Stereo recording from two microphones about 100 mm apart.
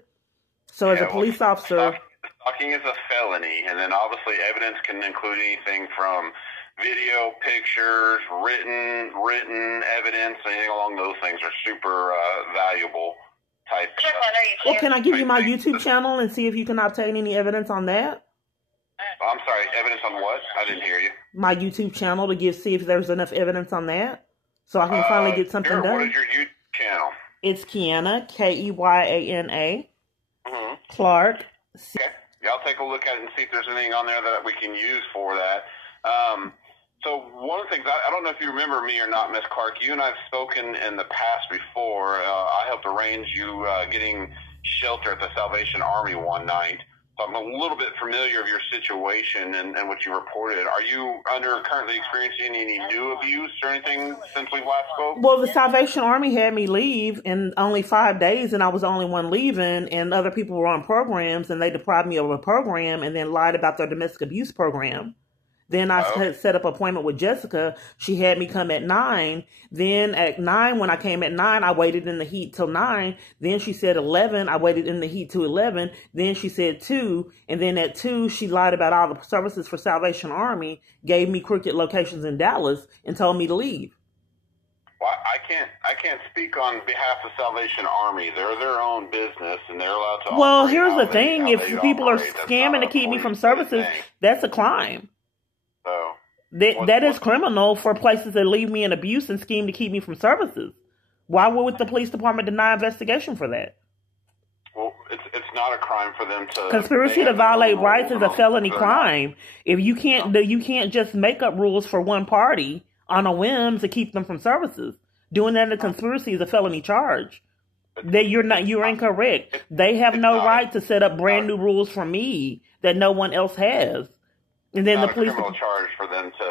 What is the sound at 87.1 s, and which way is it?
Speech, 40° left (ahead or behind).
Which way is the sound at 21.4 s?
35° left (ahead or behind).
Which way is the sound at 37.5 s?
40° left (ahead or behind).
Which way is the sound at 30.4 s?
45° left (ahead or behind).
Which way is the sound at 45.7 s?
45° left (ahead or behind).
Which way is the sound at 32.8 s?
45° left (ahead or behind).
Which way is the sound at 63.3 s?
30° left (ahead or behind).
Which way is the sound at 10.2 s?
5° left (ahead or behind).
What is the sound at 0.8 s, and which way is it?
Speech, 30° left (ahead or behind).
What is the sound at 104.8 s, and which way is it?
Speech, 30° left (ahead or behind).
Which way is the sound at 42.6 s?
40° left (ahead or behind).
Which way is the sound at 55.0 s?
30° left (ahead or behind).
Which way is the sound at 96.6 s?
15° left (ahead or behind).